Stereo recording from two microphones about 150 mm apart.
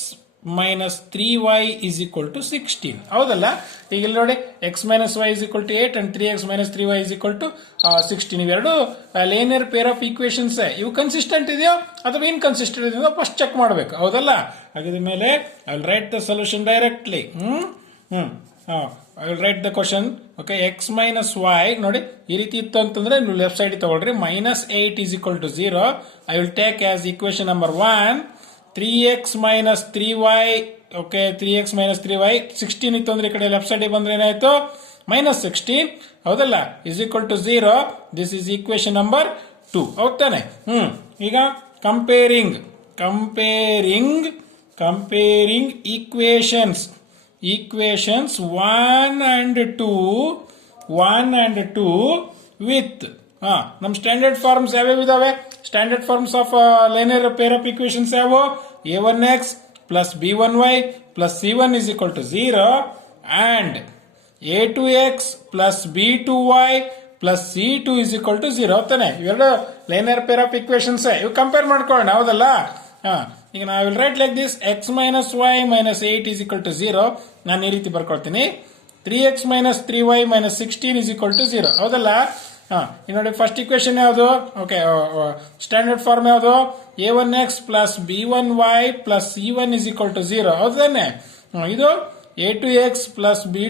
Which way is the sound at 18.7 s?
45° right (ahead or behind).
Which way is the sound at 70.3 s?
25° right (ahead or behind).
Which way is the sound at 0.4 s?
45° right (ahead or behind).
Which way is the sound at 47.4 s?
40° right (ahead or behind).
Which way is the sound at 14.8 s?
55° right (ahead or behind).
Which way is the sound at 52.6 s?
45° right (ahead or behind).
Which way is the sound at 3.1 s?
30° right (ahead or behind).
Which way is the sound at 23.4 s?
30° right (ahead or behind).